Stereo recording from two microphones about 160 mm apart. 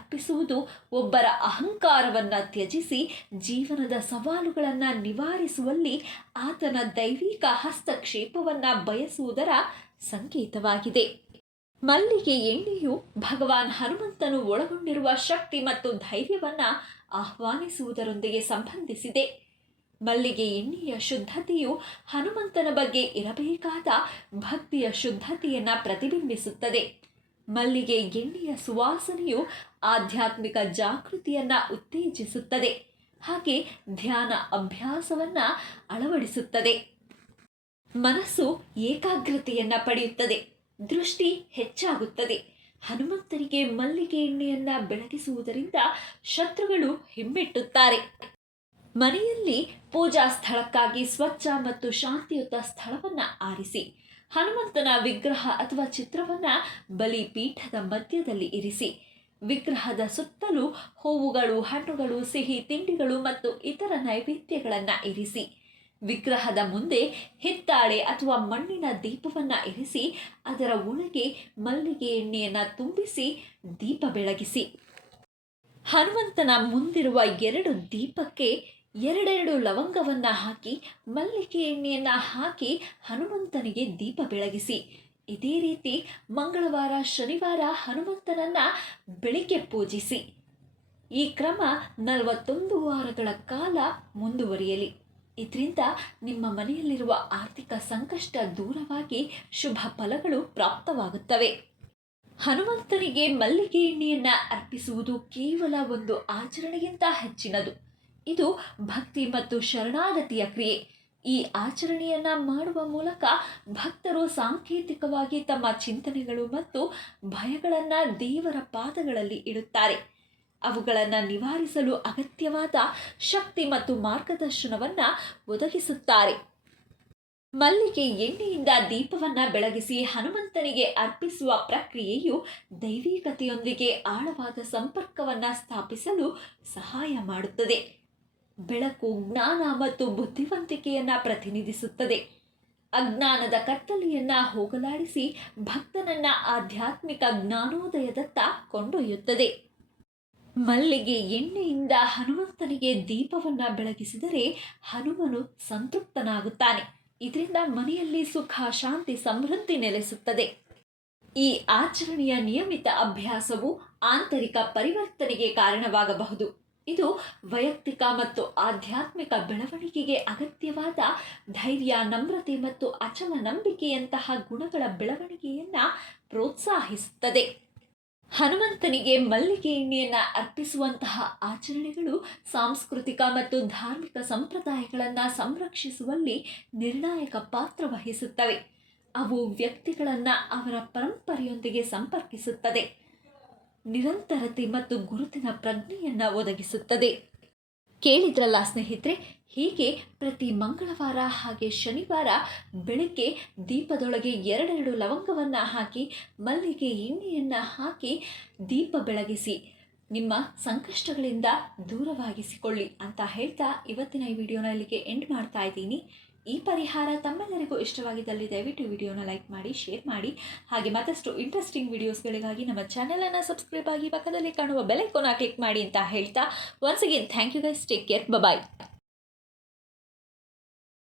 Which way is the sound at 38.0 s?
35° right (ahead or behind).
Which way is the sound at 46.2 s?
35° right (ahead or behind).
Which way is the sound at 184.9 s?
35° right (ahead or behind).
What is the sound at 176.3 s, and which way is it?
A woman's voice, 35° right (ahead or behind).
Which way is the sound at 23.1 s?
35° right (ahead or behind).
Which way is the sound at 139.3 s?
35° right (ahead or behind).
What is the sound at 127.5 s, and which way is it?
A woman's voice, 35° right (ahead or behind).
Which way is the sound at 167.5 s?
35° right (ahead or behind).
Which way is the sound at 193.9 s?
35° right (ahead or behind).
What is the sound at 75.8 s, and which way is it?
A woman's voice, 35° right (ahead or behind).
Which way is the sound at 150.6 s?
35° right (ahead or behind).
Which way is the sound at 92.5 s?
35° right (ahead or behind).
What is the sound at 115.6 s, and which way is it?
A woman's voice, 35° right (ahead or behind).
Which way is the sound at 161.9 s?
35° right (ahead or behind).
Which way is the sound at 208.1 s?
35° right (ahead or behind).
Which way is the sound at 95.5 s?
35° right (ahead or behind).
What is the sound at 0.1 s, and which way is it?
A woman's voice, 30° right (ahead or behind).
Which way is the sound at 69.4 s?
40° right (ahead or behind).